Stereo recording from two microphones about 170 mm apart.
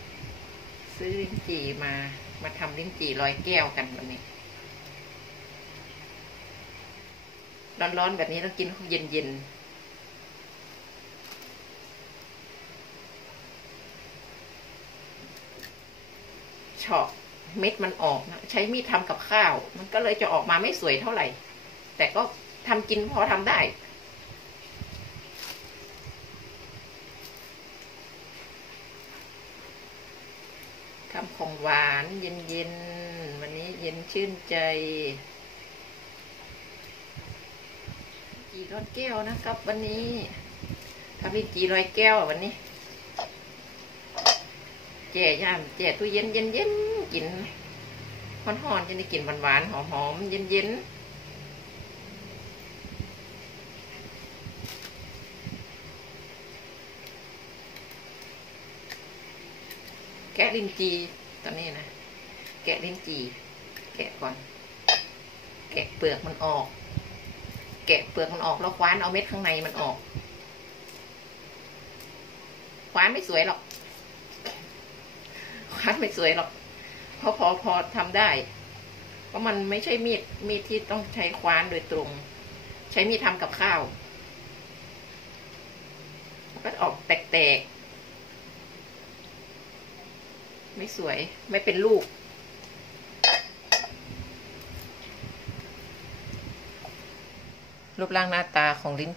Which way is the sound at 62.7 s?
15° right (ahead or behind).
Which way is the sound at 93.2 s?
20° left (ahead or behind).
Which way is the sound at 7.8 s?
20° right (ahead or behind).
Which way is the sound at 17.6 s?
20° right (ahead or behind).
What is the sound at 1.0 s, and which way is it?
Speech, 15° right (ahead or behind).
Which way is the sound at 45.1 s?
15° right (ahead or behind).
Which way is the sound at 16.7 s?
20° right (ahead or behind).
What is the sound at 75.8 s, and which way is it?
Speech, 15° right (ahead or behind).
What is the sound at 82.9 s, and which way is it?
A woman's voice, 20° right (ahead or behind).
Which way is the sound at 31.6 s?
15° right (ahead or behind).